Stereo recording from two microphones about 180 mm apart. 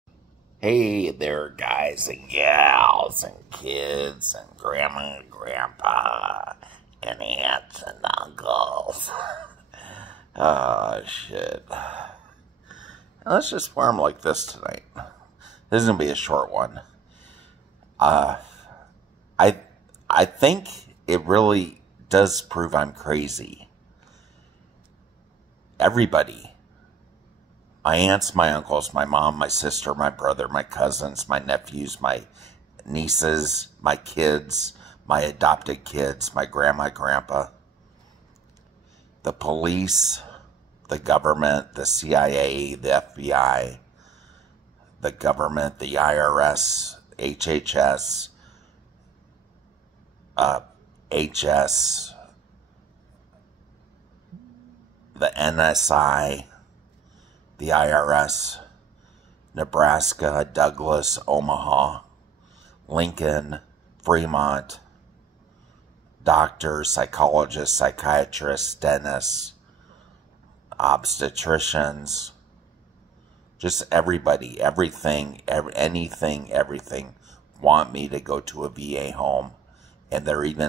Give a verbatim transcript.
Hey there, guys and gals and kids and grandma and grandpa and aunts and uncles. Oh, shit. Let's just form like this tonight. This is going to be a short one. Uh, I, I think it really does prove I'm crazy. Everybody. My aunts, my uncles, my mom, my sister, my brother, my cousins, my nephews, my nieces, my kids, my adopted kids, my grandma, grandpa, the police, the government, the C I A, the F B I, the government, the I R S, H H S, uh, H S, the N S I, the I R S, Nebraska, Douglas, Omaha, Lincoln, Fremont, doctors, psychologists, psychiatrists, dentists, obstetricians, just everybody, everything, every, anything, everything want me to go to a V A home, and they're even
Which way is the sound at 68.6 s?
Centre (ahead or behind).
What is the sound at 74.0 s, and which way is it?
Speech, 20° right (ahead or behind).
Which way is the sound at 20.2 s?
20° right (ahead or behind).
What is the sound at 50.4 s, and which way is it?
Speech, 20° right (ahead or behind).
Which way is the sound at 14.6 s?
25° right (ahead or behind).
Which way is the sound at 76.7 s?
40° right (ahead or behind).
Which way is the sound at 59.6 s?
20° right (ahead or behind).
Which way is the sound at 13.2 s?
25° right (ahead or behind).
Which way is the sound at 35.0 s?
20° right (ahead or behind).